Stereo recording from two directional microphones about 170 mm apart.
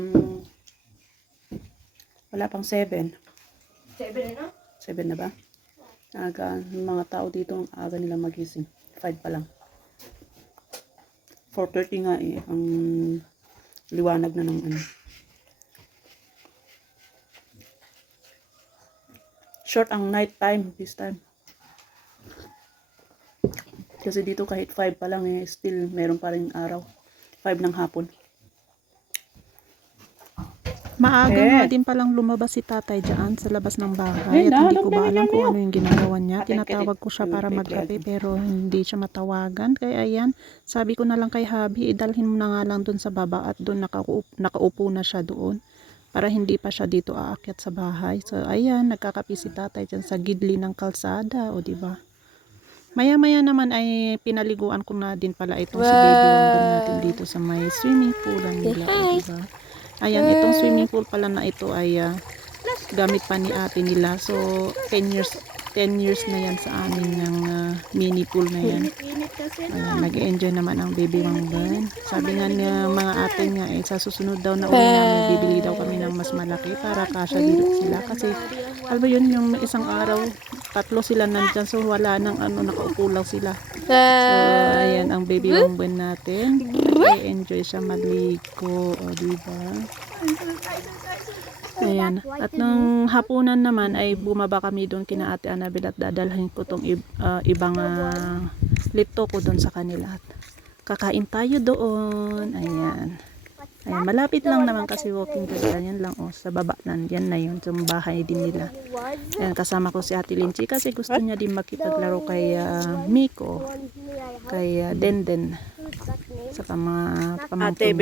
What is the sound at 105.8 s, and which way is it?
Speech, 20° right (ahead or behind).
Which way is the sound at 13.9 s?
20° left (ahead or behind).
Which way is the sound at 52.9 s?
30° right (ahead or behind).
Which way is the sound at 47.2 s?
30° right (ahead or behind).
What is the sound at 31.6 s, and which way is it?
Speech, 35° right (ahead or behind).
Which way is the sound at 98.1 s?
30° right (ahead or behind).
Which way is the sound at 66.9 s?
5° left (ahead or behind).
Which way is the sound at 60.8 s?
30° right (ahead or behind).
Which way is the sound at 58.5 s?
30° left (ahead or behind).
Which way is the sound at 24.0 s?
15° left (ahead or behind).